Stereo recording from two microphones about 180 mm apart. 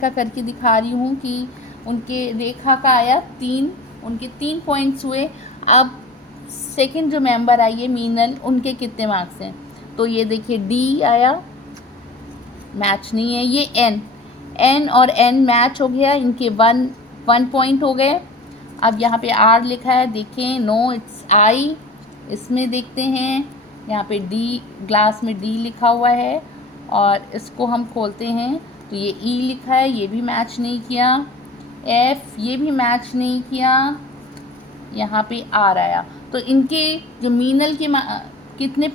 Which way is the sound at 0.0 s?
45° left (ahead or behind).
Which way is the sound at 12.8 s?
35° left (ahead or behind).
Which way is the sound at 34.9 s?
30° left (ahead or behind).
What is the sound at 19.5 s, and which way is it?
A woman's voice, 30° left (ahead or behind).